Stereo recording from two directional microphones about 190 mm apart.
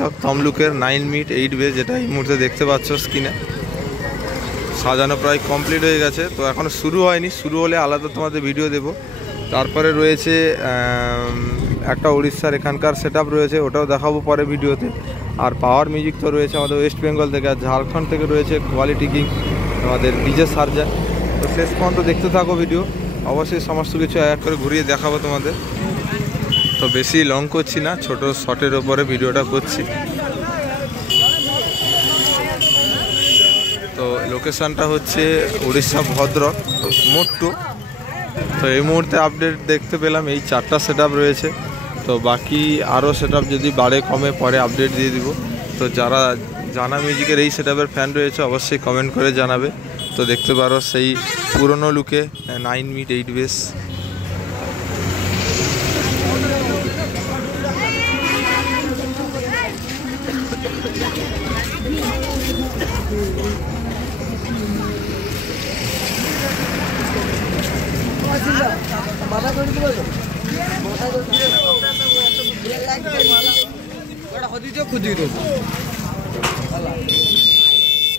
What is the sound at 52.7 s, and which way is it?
Speech, 10° left (ahead or behind).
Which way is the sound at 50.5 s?
25° left (ahead or behind).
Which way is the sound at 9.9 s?
20° right (ahead or behind).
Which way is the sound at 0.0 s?
20° right (ahead or behind).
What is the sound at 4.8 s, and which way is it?
Speech, centre (ahead or behind).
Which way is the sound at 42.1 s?
30° right (ahead or behind).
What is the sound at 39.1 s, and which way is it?
A man's voice, 15° right (ahead or behind).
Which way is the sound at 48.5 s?
5° left (ahead or behind).